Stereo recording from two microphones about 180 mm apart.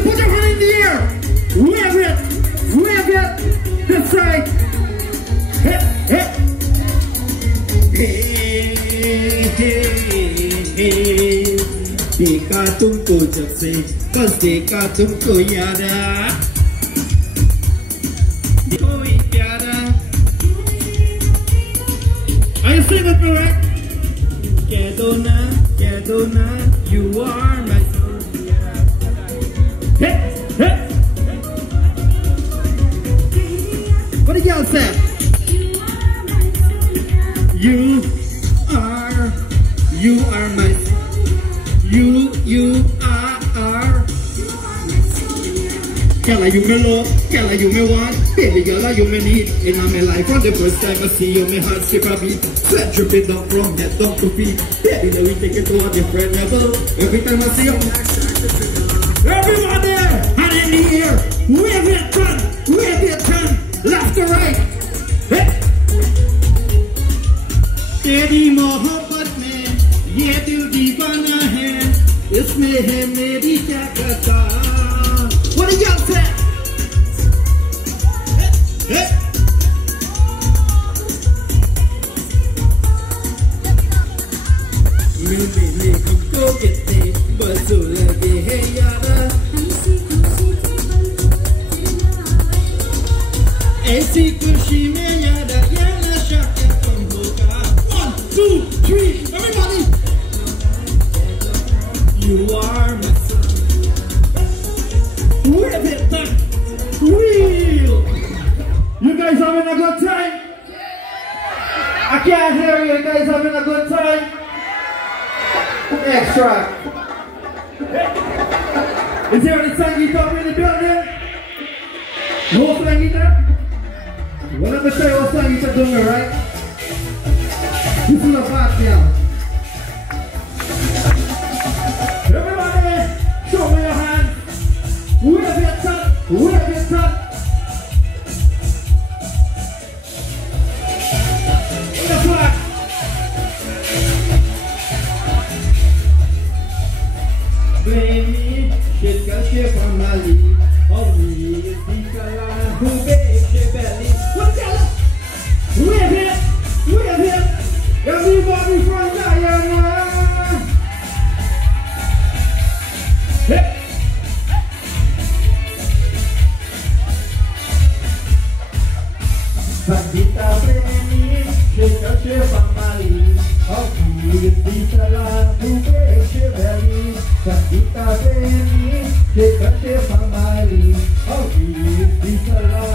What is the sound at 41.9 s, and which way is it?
Music, 85° right.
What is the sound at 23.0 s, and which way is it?
Music, 45° right (ahead or behind).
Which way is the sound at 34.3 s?
15° right (ahead or behind).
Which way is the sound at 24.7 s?
35° right (ahead or behind).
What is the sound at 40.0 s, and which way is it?
Music, 75° right (ahead or behind).